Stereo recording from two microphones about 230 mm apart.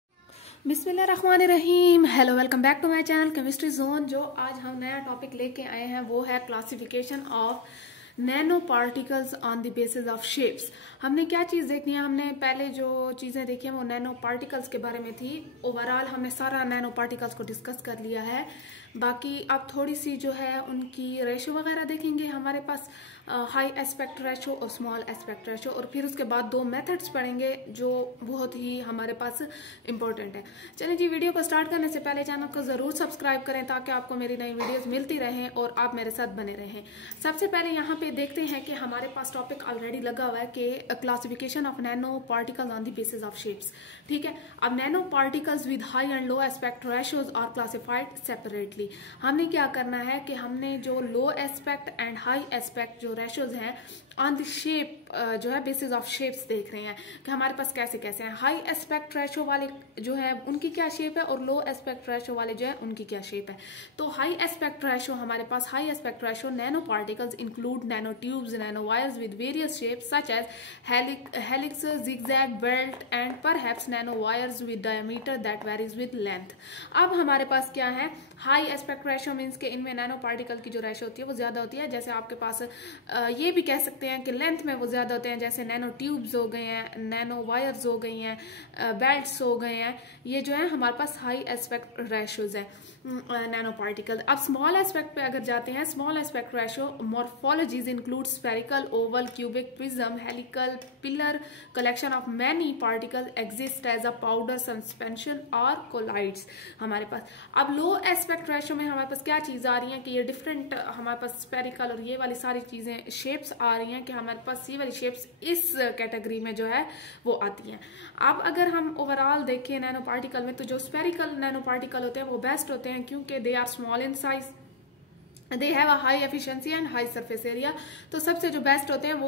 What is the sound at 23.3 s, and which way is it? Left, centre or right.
A woman's voice, left.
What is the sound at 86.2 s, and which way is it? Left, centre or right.
A woman's voice, left.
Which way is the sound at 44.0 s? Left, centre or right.
Left.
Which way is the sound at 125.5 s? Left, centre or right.
Left.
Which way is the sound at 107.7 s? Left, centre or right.
Left.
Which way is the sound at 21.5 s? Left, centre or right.
Left.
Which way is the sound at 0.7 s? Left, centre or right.
Left.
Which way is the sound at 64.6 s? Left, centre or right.
Left.